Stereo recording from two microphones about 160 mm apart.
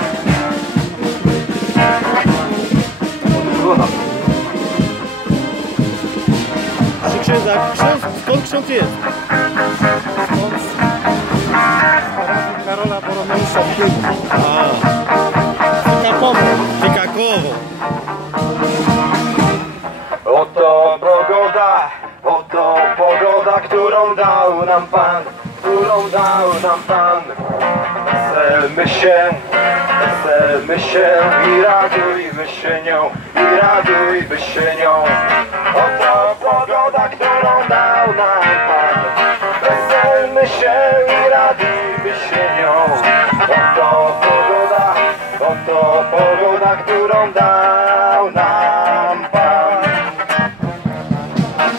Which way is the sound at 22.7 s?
50° right (ahead or behind).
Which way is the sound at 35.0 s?
50° right (ahead or behind).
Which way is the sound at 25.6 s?
30° right (ahead or behind).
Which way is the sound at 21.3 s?
50° right (ahead or behind).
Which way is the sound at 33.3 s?
50° right (ahead or behind).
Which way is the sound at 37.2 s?
50° right (ahead or behind).